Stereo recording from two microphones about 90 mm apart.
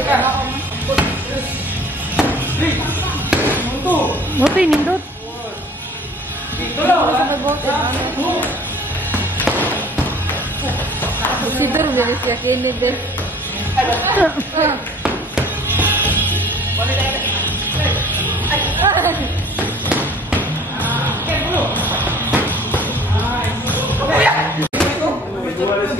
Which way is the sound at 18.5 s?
20° right (ahead or behind).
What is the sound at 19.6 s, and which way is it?
Music, 15° right (ahead or behind).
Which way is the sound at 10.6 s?
20° left (ahead or behind).